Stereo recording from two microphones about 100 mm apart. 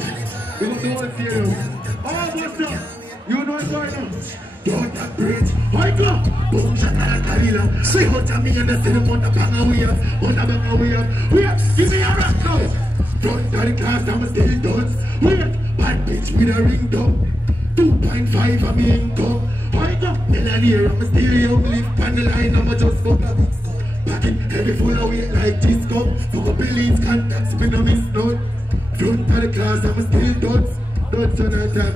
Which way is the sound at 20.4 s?
25° right (ahead or behind).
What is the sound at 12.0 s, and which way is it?
Speech, 20° right (ahead or behind).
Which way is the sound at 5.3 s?
20° right (ahead or behind).